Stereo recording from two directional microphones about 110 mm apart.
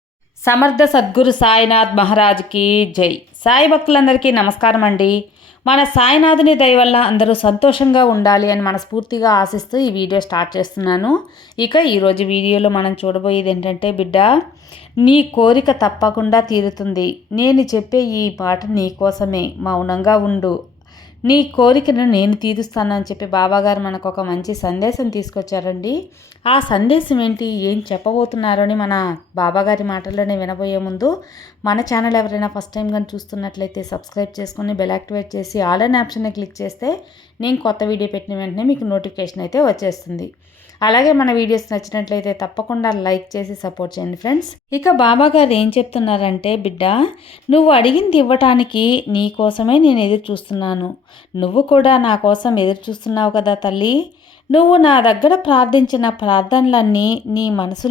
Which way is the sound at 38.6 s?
35° left (ahead or behind).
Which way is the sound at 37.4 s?
40° left (ahead or behind).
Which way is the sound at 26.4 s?
55° left (ahead or behind).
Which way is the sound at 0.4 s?
25° left (ahead or behind).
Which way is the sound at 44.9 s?
50° left (ahead or behind).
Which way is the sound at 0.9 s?
45° left (ahead or behind).